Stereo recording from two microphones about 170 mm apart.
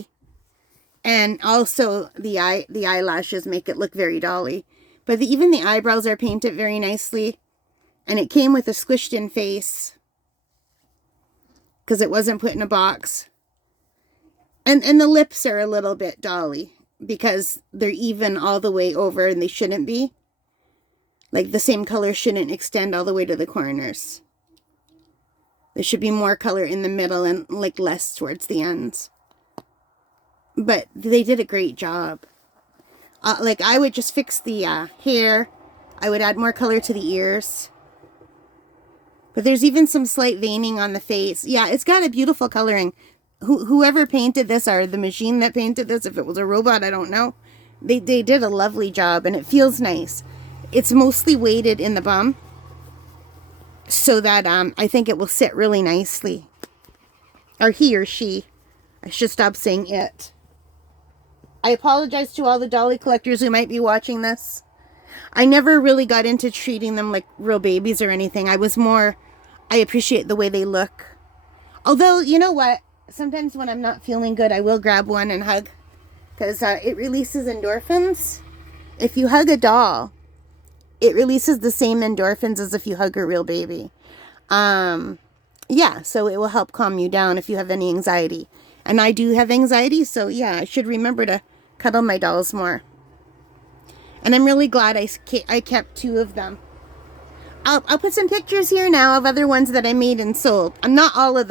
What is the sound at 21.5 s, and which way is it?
A woman's voice, 40° right (ahead or behind).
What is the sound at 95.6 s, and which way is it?
Speech, 85° right.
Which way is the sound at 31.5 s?
40° right (ahead or behind).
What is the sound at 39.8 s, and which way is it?
Speech, 30° right (ahead or behind).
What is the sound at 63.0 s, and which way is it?
Speech, 55° right (ahead or behind).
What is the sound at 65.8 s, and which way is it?
Speech, 35° right (ahead or behind).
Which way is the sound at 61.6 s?
35° right (ahead or behind).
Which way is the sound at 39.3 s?
50° right (ahead or behind).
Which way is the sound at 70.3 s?
30° right (ahead or behind).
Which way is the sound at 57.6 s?
55° right (ahead or behind).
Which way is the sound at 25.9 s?
35° right (ahead or behind).